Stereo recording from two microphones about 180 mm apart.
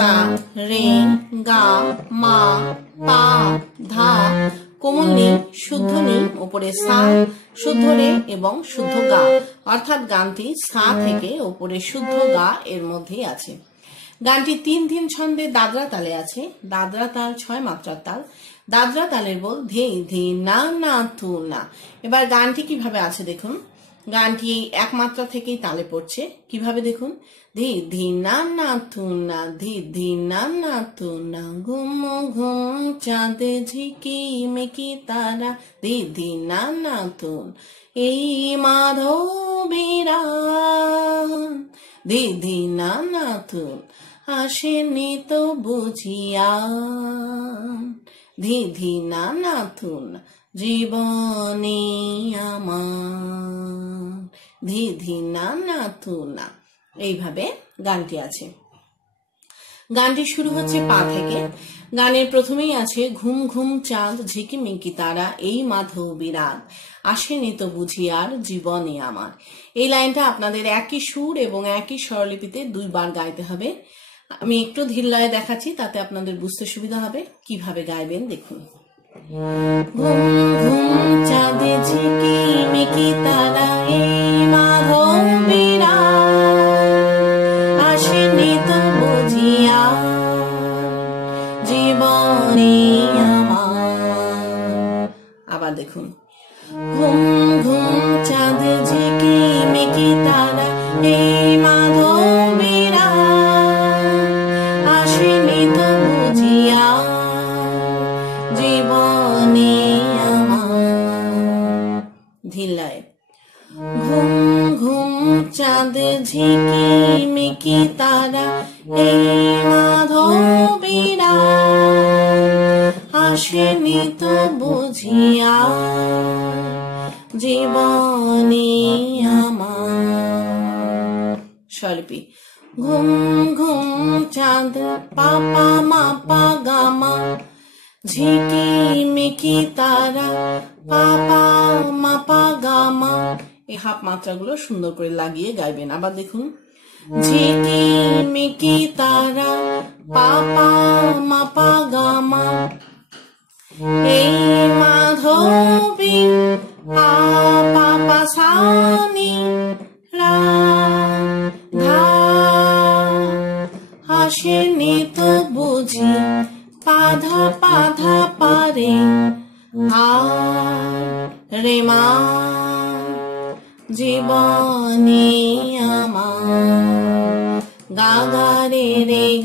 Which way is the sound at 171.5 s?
35° left (ahead or behind).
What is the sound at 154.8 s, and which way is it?
Music, 40° left (ahead or behind).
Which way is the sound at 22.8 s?
40° left (ahead or behind).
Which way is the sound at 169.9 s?
35° left (ahead or behind).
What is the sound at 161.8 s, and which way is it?
Music, 40° left (ahead or behind).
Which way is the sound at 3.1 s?
35° left (ahead or behind).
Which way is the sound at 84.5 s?
40° left (ahead or behind).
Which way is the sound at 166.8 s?
40° left (ahead or behind).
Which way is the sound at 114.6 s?
45° left (ahead or behind).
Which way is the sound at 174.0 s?
40° left (ahead or behind).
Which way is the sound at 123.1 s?
35° left (ahead or behind).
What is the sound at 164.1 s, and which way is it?
Music, 40° left (ahead or behind).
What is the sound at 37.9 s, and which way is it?
Speech, 40° left (ahead or behind).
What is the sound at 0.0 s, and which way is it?
Music, 35° left (ahead or behind).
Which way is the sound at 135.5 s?
40° left (ahead or behind).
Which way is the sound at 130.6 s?
30° left (ahead or behind).